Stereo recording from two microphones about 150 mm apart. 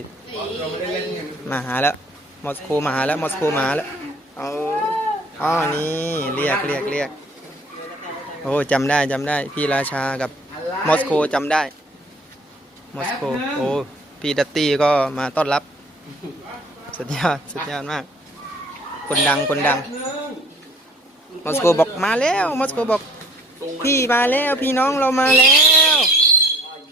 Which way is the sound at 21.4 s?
15° left (ahead or behind).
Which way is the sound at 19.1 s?
10° left (ahead or behind).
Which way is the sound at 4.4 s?
15° left (ahead or behind).